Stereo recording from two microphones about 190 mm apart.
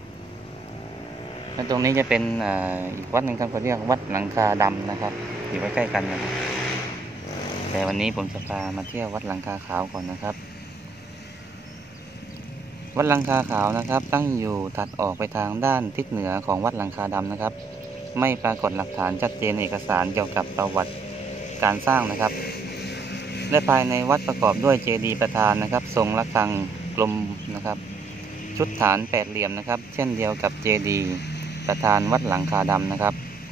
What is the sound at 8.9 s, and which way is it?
Speech, 10° right (ahead or behind).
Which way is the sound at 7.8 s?
Centre (ahead or behind).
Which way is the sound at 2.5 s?
10° right (ahead or behind).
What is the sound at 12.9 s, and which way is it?
Speech, 15° right (ahead or behind).